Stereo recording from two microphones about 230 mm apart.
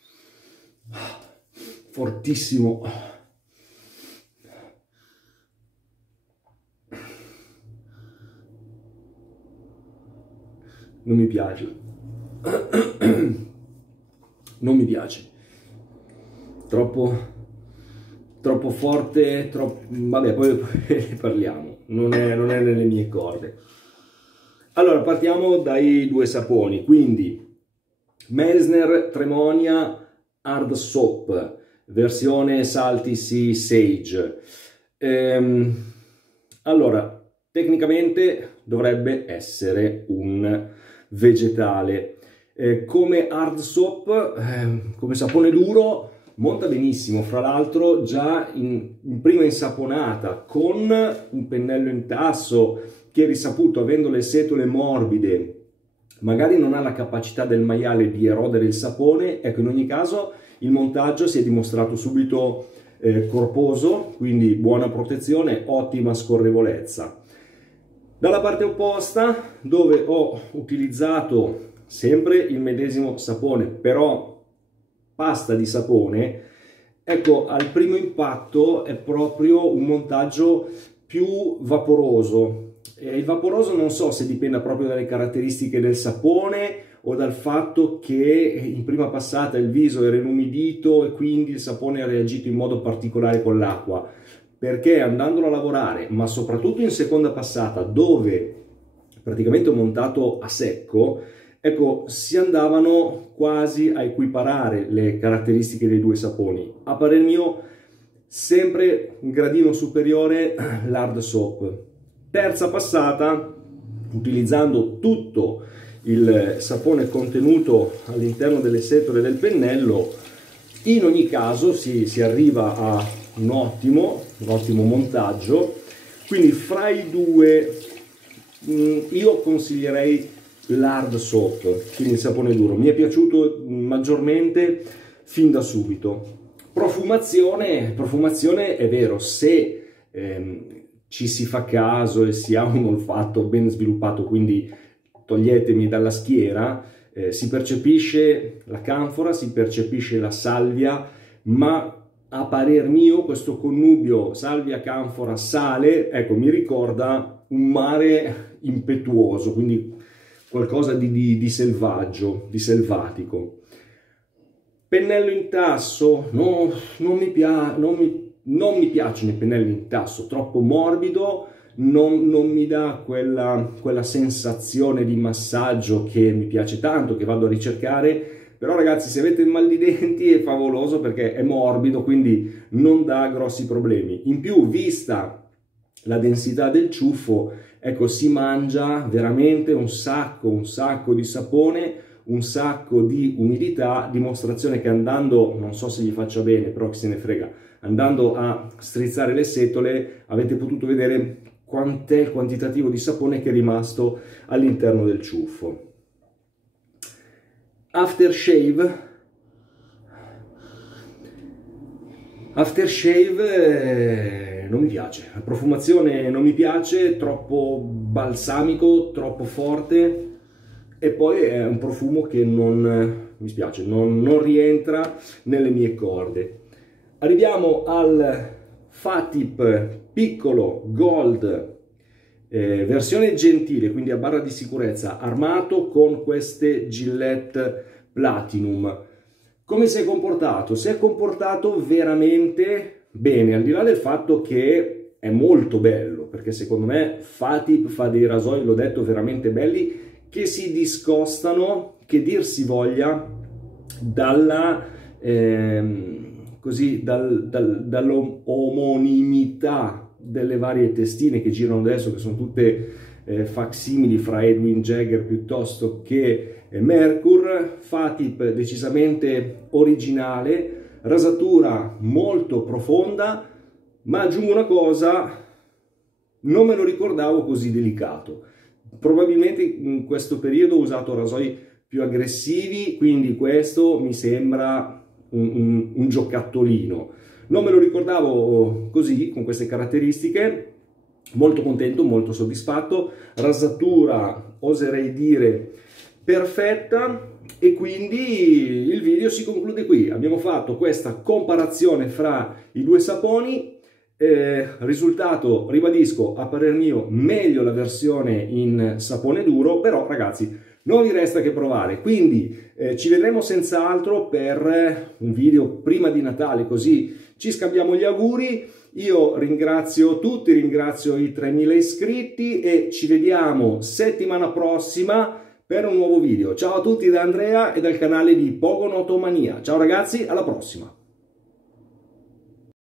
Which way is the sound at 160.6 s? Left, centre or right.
Centre.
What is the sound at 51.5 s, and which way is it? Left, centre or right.
Speech, centre.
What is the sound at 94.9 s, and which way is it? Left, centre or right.
Speech, centre.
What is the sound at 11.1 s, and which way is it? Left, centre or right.
Speech, centre.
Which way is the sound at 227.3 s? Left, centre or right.
Centre.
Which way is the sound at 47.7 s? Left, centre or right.
Centre.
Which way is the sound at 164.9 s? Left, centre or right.
Centre.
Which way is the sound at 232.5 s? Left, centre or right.
Centre.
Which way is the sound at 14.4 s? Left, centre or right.
Centre.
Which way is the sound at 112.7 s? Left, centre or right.
Centre.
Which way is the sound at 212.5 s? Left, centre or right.
Centre.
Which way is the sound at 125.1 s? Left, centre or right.
Centre.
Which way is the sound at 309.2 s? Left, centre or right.
Centre.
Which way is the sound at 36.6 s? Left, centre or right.
Centre.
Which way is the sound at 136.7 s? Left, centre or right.
Centre.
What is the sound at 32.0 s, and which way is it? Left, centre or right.
A man's voice, centre.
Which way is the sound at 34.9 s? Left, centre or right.
Centre.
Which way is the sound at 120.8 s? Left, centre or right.
Centre.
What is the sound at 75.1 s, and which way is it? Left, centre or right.
Speech, centre.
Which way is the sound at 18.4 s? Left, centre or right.
Centre.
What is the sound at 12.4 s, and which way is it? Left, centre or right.
Cough, centre.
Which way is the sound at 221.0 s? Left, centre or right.
Centre.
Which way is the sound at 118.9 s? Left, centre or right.
Centre.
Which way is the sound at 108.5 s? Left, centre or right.
Centre.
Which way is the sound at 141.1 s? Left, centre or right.
Centre.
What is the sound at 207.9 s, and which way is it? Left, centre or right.
A man's voice, centre.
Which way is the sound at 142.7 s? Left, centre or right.
Centre.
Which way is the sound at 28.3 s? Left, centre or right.
Centre.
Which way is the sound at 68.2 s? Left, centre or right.
Centre.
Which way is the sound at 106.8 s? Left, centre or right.
Centre.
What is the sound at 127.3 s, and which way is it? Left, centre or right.
Speech, centre.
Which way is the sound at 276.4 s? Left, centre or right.
Centre.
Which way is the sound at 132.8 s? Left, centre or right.
Centre.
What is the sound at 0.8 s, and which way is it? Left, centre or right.
Gasp, centre.